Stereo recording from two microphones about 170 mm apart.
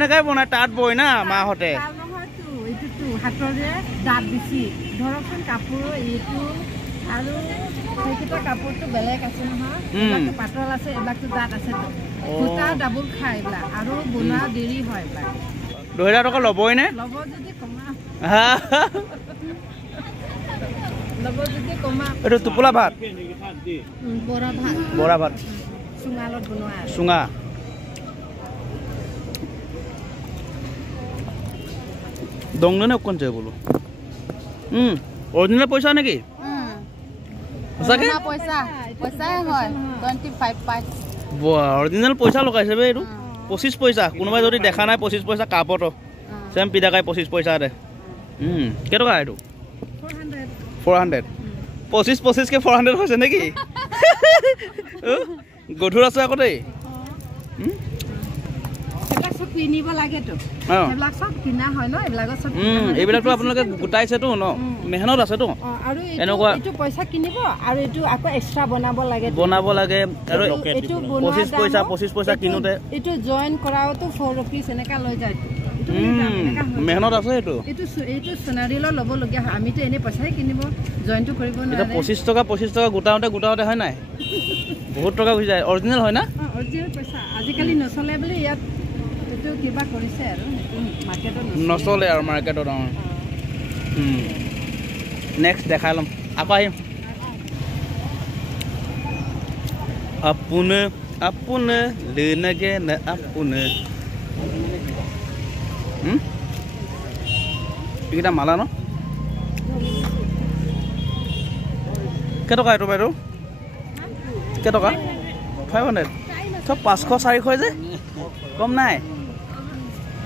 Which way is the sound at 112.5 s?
Centre (ahead or behind).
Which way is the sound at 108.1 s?
5° right (ahead or behind).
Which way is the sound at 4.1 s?
10° left (ahead or behind).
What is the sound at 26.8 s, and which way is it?
Speech, 5° right (ahead or behind).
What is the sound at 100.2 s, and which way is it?
Speech, 10° right (ahead or behind).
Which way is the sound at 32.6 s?
5° right (ahead or behind).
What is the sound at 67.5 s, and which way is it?
Speech, 40° left (ahead or behind).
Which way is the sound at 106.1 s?
5° right (ahead or behind).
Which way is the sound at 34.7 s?
5° right (ahead or behind).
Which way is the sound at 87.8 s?
35° left (ahead or behind).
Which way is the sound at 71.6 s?
15° right (ahead or behind).